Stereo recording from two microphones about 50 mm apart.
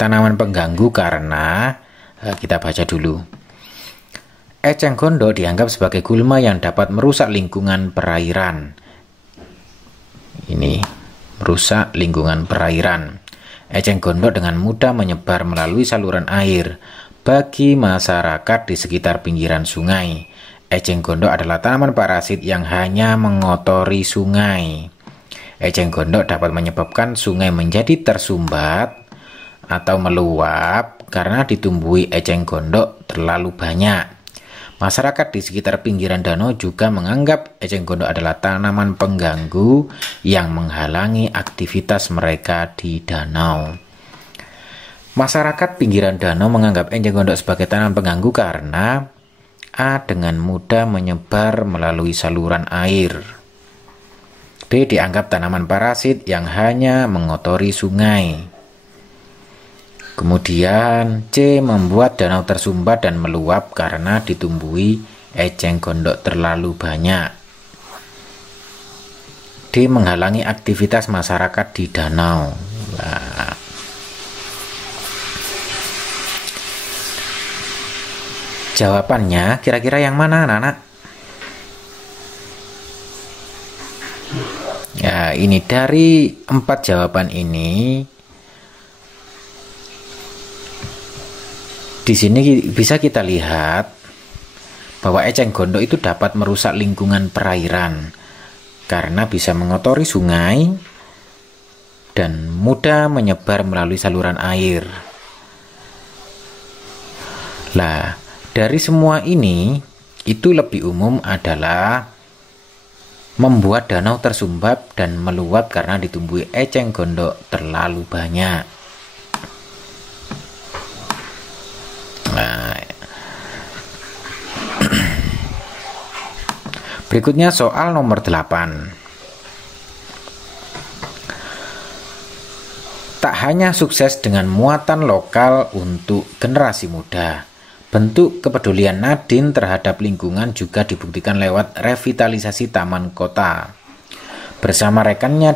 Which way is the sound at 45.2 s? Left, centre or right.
Centre.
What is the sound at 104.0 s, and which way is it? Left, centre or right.
Speech, centre.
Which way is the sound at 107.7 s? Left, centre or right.
Centre.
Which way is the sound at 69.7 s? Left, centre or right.
Centre.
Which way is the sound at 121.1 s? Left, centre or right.
Right.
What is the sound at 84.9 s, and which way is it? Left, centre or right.
Speech, centre.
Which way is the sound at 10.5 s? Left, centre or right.
Centre.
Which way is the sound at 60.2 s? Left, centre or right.
Centre.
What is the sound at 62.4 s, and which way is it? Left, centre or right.
Speech, centre.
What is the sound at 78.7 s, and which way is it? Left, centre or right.
Speech, centre.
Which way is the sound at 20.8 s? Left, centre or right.
Centre.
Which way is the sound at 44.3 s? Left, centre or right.
Centre.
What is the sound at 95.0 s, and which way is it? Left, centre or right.
Speech, centre.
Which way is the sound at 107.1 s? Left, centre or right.
Centre.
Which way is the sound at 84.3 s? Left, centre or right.
Centre.